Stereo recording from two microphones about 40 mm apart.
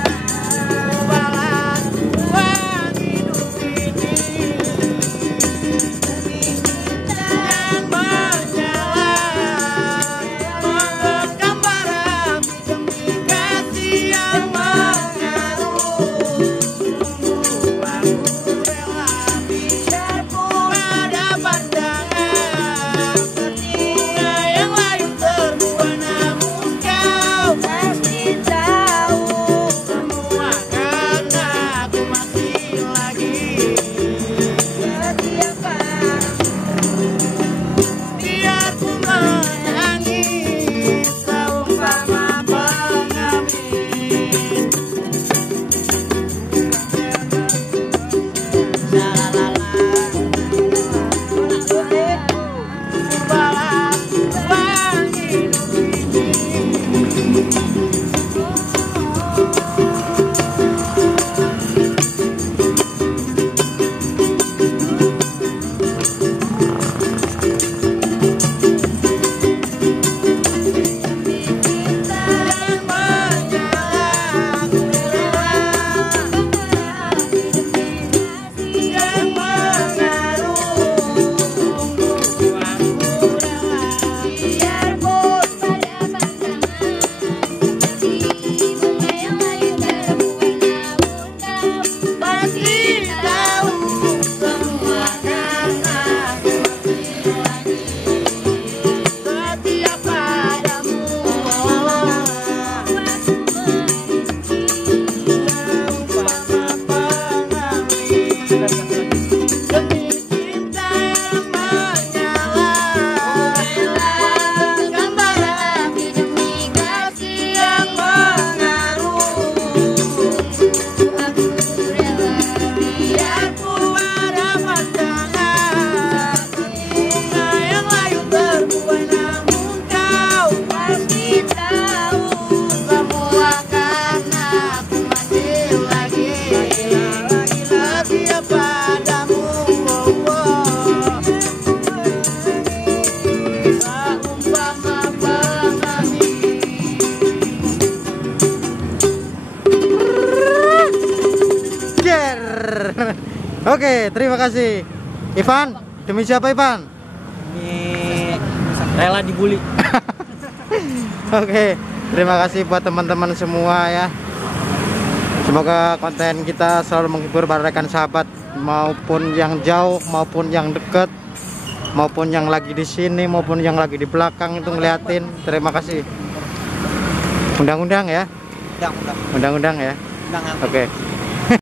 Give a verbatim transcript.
Oke, terima kasih. Ivan, demi siapa Ivan? Demi rela dibully. Oke, terima kasih buat teman-teman semua ya. Semoga konten kita selalu menghibur para rekan sahabat maupun yang jauh maupun yang dekat maupun yang lagi di sini maupun yang lagi di belakang itu ngeliatin. Terima kasih. Undang-undang ya. Undang-undang. Undang-undang ya. Oke.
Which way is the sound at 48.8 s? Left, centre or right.
Centre.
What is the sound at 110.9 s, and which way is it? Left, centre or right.
Music, centre.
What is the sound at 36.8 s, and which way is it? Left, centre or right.
Music, left.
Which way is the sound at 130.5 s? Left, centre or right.
Centre.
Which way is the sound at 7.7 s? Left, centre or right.
Centre.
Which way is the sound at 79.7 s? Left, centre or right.
Centre.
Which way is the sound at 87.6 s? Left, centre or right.
Centre.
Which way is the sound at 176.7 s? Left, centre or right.
Right.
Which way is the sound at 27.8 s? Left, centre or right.
Left.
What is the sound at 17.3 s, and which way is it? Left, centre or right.
Music, centre.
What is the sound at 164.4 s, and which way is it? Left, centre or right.
Vehicle, right.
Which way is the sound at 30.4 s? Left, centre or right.
Centre.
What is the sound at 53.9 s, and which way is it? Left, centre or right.
Music, centre.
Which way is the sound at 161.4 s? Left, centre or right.
Centre.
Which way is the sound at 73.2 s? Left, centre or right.
Centre.